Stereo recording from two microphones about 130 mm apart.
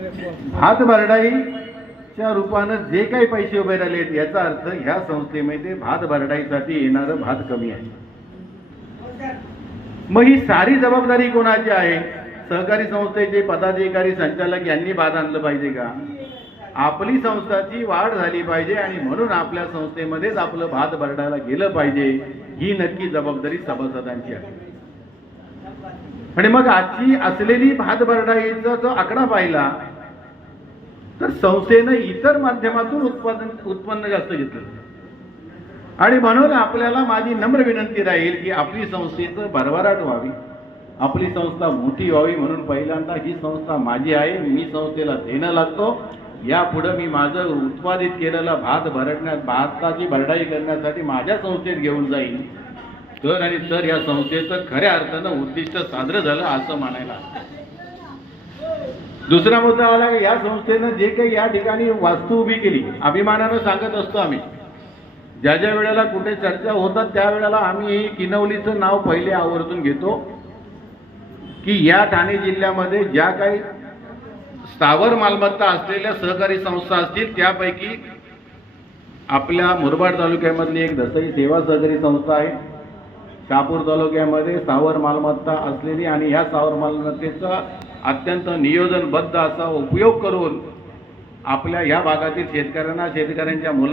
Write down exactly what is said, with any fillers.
हातभरडाईच्या रूपानं जे काही पैसे उभे राहिले याचा अर्थ ह्या संस्थेमध्ये भात भरडाईसाठी येणारं भात कमी आहे. मग ही सारी जबाबदारी कोणाची आहे? सहकारी संस्थेचे पदाधिकारी संचालक यांनी भात आणलं पाहिजे का? आपली संस्थाची वाढ झाली पाहिजे आणि म्हणून आपल्या संस्थेमध्येच आपलं भात भरडायला गेलं पाहिजे, ही नक्की जबाबदारी सभासदांची आहे. आणि मग आजची असलेली भात भरडाईचा जो आकडा पाहिला तर संस्थेनं इतर माध्यमातून उत्पादन उत्पन्न जास्त घेतलं आणि म्हणून आपल्याला माझी नम्र विनंती राहील की आपली संस्थेचं भरभराट व्हावी, आपली संस्था मोठी व्हावी. म्हणून पहिल्यांदा ही संस्था माझी आहे, मी संस्थेला देणं लागतो. यापुढे मी माझं उत्पादित केलेला भात भरडण्यात भाताची भरडाई करण्यासाठी माझ्या संस्थेत घेऊन जाईन तर आणि तर या संस्थेचं खऱ्या अर्थानं उद्दिष्ट साजरं झालं असं म्हणायला. दुसरा मुद्दा आला की या संस्थेनं जे काही या ठिकाणी वास्तू उभी केली, अभिमानानं सांगत असतो आम्ही, ज्या ज्या वेळेला कुठे चर्चा होतात त्यावेळेला आम्ही किनवलीचं नाव पहिले आवर्जून घेतो की या ठाणे जिल्ह्यामध्ये ज्या काही स्थावर मालमत्ता असलेल्या सहकारी संस्था असतील त्यापैकी आपल्या मुरबाड तालुक्यामधली एक दसई सेवा सहकारी संस्था आहे. शहापूर तालुक्यामध्ये स्थावर मालमत्ता असलेली आणि ह्या स्थावर मालमत्तेचा अत्यंत नियोजनबद्ध असा उपयोग करून आपल्या ह्या भागातील शेतकऱ्यांना शेतकऱ्यांच्या मुला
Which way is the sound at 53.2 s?
15° left (ahead or behind).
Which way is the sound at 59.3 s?
20° left (ahead or behind).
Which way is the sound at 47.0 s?
35° left (ahead or behind).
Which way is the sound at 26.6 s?
Centre (ahead or behind).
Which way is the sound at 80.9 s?
30° left (ahead or behind).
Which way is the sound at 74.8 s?
10° left (ahead or behind).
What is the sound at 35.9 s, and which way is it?
A man's voice, centre (ahead or behind).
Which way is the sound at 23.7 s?
5° left (ahead or behind).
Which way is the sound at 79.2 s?
5° left (ahead or behind).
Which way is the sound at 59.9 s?
30° left (ahead or behind).